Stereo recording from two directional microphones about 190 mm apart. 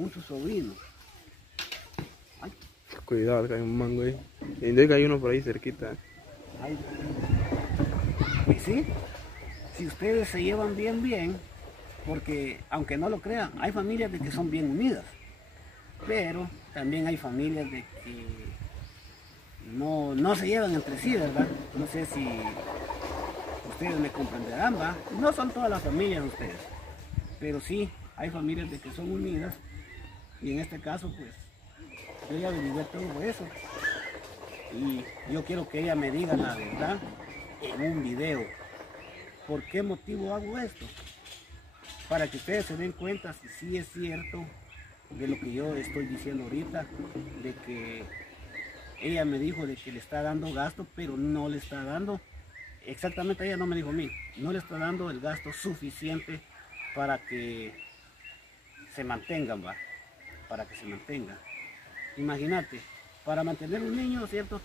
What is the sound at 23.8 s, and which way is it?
Speech, 10° left (ahead or behind).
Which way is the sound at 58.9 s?
10° left (ahead or behind).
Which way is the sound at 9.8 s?
10° left (ahead or behind).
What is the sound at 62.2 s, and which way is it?
Speech, 10° left (ahead or behind).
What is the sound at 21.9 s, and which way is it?
Speech, 15° left (ahead or behind).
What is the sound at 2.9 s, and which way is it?
Speech, 15° left (ahead or behind).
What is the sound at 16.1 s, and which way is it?
Speech, 10° left (ahead or behind).